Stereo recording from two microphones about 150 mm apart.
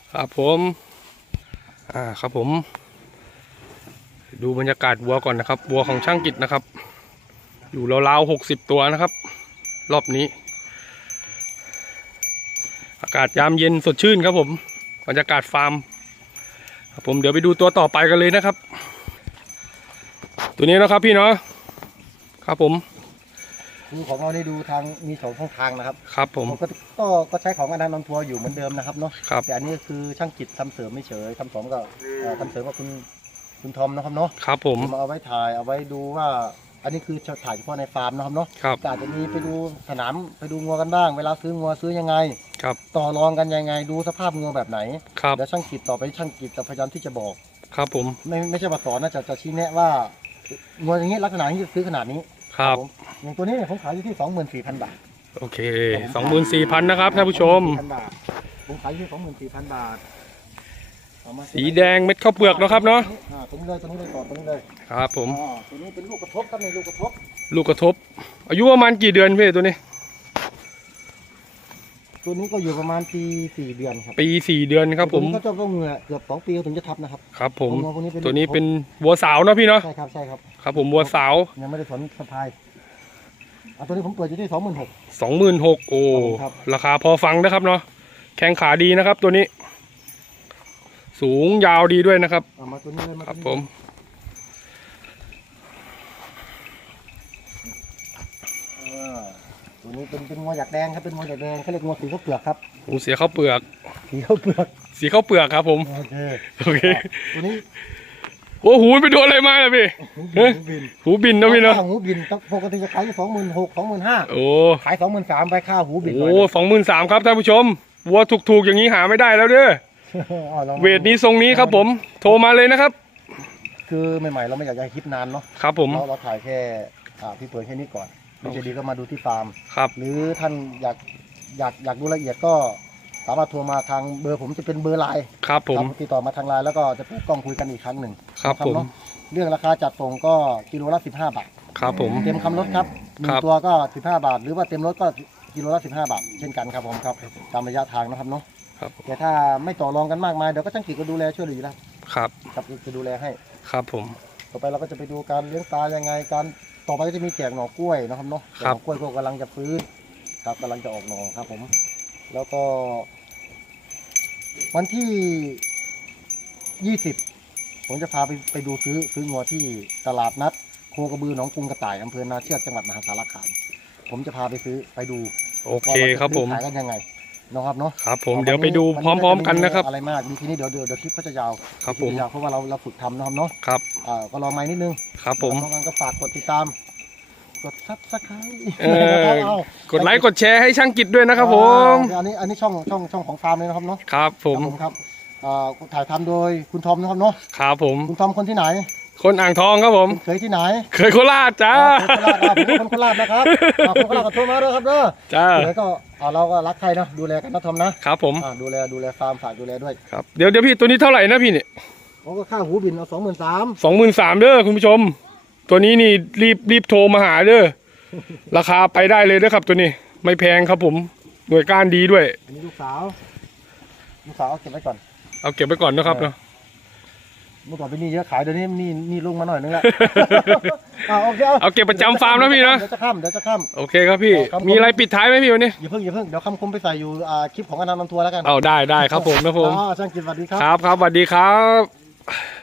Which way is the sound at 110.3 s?
Centre (ahead or behind).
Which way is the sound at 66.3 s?
5° right (ahead or behind).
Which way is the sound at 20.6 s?
Centre (ahead or behind).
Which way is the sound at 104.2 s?
10° right (ahead or behind).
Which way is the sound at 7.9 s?
10° right (ahead or behind).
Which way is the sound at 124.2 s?
60° right (ahead or behind).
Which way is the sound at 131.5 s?
30° right (ahead or behind).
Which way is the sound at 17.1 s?
Centre (ahead or behind).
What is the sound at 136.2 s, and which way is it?
Speech, 30° right (ahead or behind).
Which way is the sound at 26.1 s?
5° right (ahead or behind).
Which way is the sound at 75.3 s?
45° left (ahead or behind).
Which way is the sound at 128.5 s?
10° right (ahead or behind).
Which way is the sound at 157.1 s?
5° right (ahead or behind).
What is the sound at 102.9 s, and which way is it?
Speech, 5° right (ahead or behind).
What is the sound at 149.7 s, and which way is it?
Speech, 30° right (ahead or behind).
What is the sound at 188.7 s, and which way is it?
Speech, 5° right (ahead or behind).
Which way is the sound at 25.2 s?
50° right (ahead or behind).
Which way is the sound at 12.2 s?
65° right (ahead or behind).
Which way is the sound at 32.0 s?
60° left (ahead or behind).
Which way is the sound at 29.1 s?
5° right (ahead or behind).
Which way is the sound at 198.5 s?
Centre (ahead or behind).